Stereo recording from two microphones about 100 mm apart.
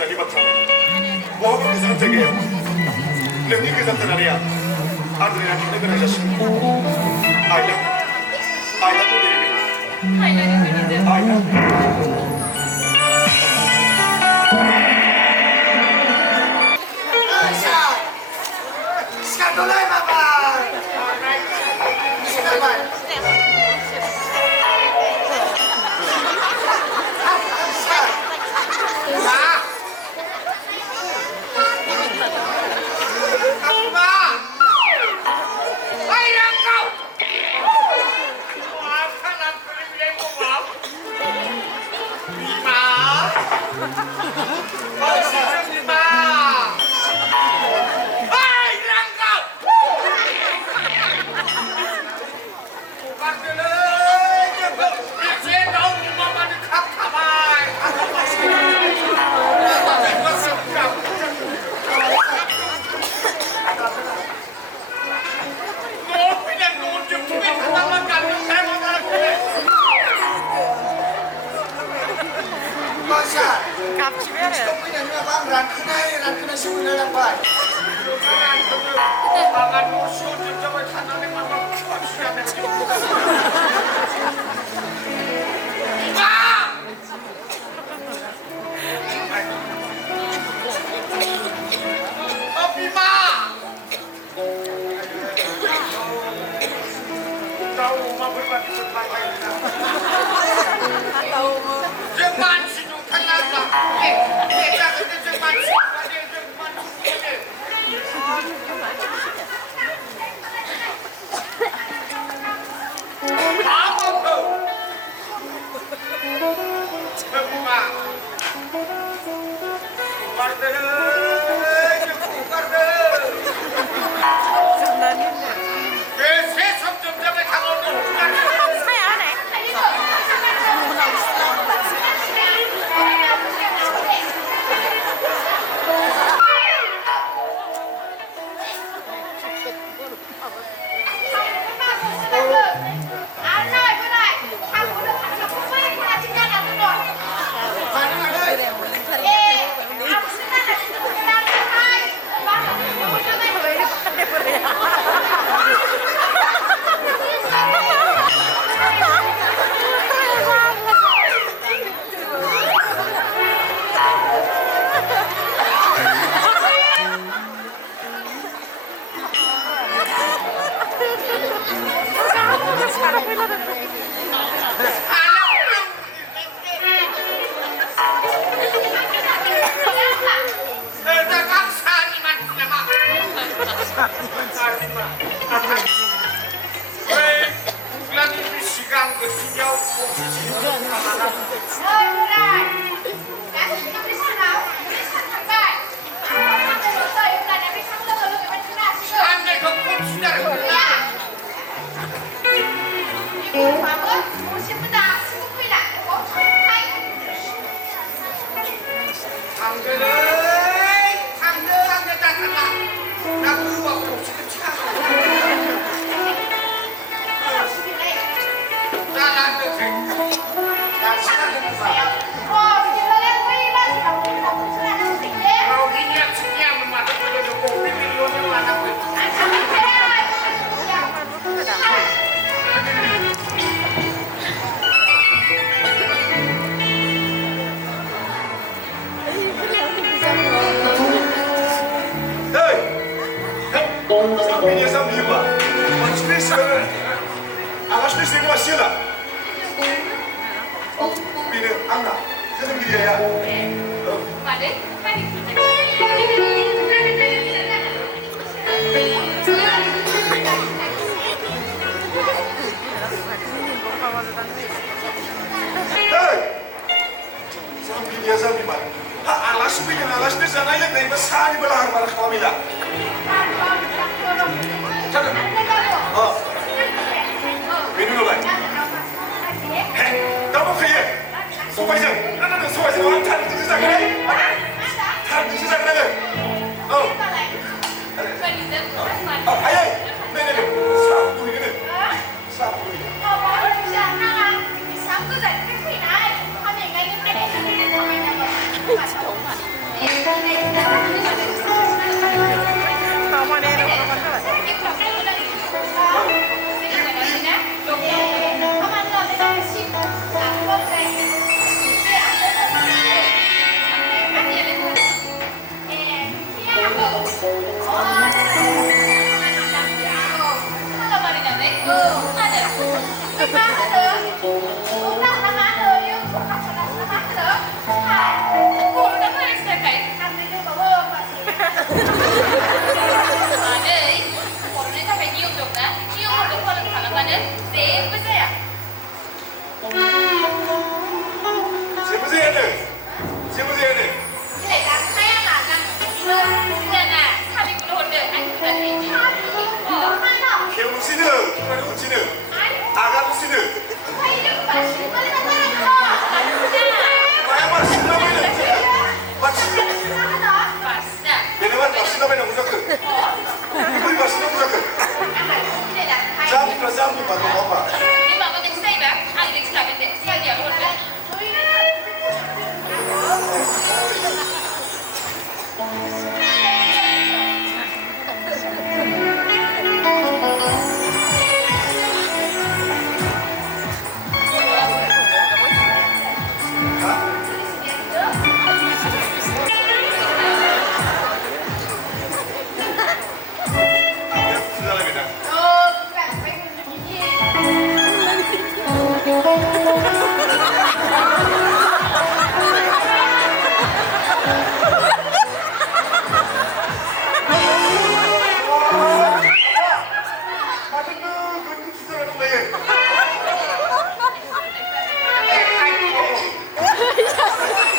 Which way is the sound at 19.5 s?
Centre (ahead or behind).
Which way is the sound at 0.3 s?
30° left (ahead or behind).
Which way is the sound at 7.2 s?
25° left (ahead or behind).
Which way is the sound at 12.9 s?
25° left (ahead or behind).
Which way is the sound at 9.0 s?
25° left (ahead or behind).